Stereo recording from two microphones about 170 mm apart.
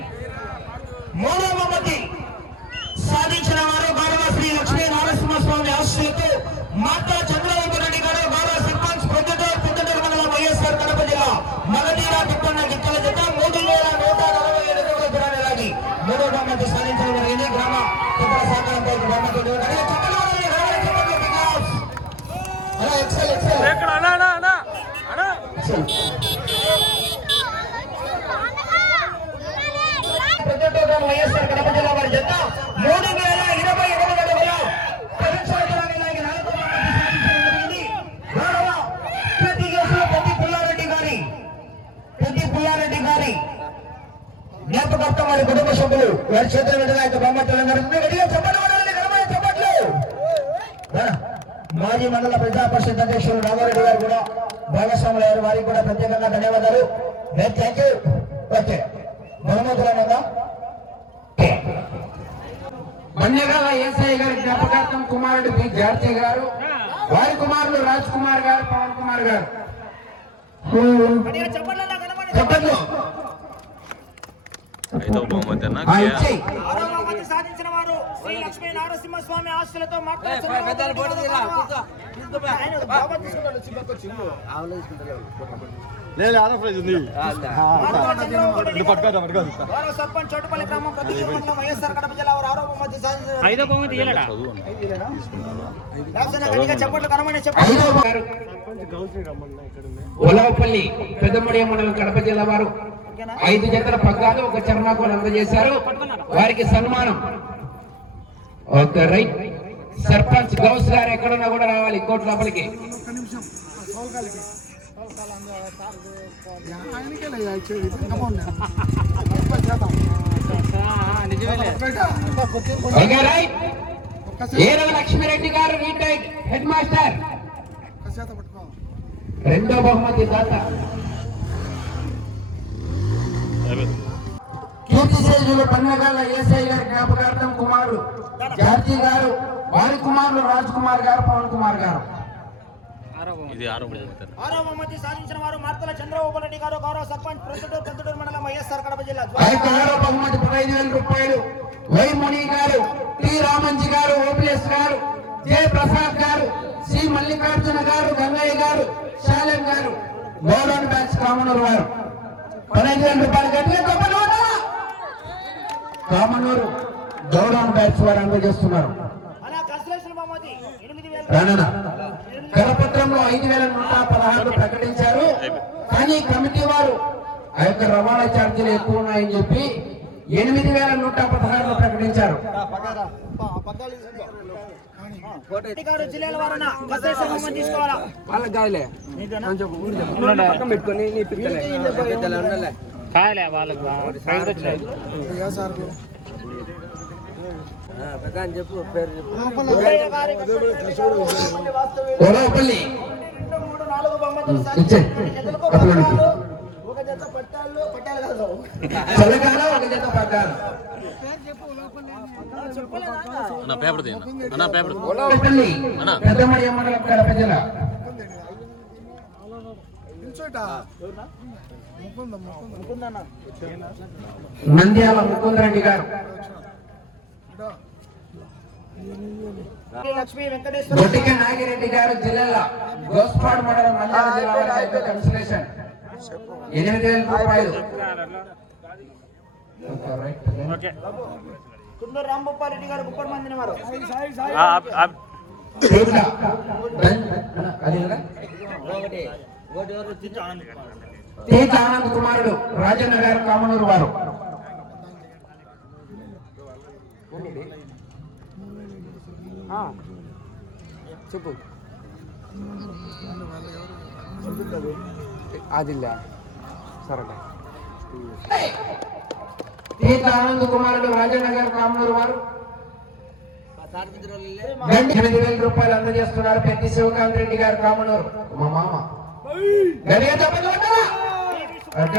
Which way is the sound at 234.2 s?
25° right (ahead or behind).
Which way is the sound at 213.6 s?
30° left (ahead or behind).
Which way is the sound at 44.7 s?
65° right (ahead or behind).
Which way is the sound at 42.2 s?
65° right (ahead or behind).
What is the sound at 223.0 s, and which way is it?
A man's voice, 20° left (ahead or behind).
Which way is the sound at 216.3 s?
60° right (ahead or behind).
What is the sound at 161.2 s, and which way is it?
A man's voice, 60° right (ahead or behind).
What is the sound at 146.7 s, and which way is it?
A man's voice, 20° left (ahead or behind).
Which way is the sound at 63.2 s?
65° right (ahead or behind).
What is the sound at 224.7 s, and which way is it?
A man's voice, 60° right (ahead or behind).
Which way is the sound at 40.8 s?
65° right (ahead or behind).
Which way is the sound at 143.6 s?
5° left (ahead or behind).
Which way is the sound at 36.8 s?
10° right (ahead or behind).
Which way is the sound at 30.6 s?
60° right (ahead or behind).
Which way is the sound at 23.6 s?
10° right (ahead or behind).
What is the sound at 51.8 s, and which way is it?
A man's voice, 65° right (ahead or behind).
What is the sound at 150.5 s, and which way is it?
A man's voice, 60° right (ahead or behind).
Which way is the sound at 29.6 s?
35° right (ahead or behind).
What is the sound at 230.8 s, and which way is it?
A man's voice, 60° right (ahead or behind).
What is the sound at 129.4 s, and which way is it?
A man's voice, 60° right (ahead or behind).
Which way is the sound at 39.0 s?
15° right (ahead or behind).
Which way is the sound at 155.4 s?
60° right (ahead or behind).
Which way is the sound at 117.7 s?
65° right (ahead or behind).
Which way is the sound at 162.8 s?
60° right (ahead or behind).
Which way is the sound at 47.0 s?
65° right (ahead or behind).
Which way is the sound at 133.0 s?
25° left (ahead or behind).